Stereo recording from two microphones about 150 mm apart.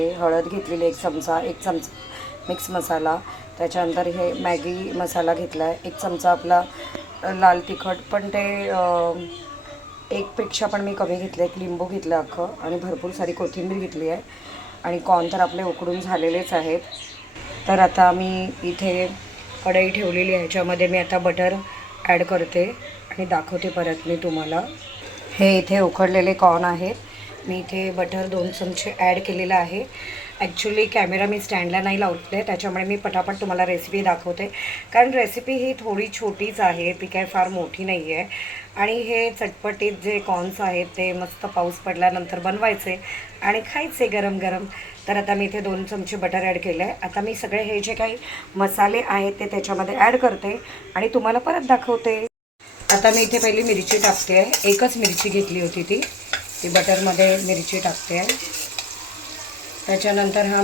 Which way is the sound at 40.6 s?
5° right (ahead or behind).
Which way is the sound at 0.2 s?
Centre (ahead or behind).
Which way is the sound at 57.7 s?
90° left.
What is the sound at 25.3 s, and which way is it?
A woman's voice, 5° left (ahead or behind).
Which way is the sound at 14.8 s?
Centre (ahead or behind).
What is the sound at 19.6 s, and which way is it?
Speech, centre (ahead or behind).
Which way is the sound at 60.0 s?
90° left.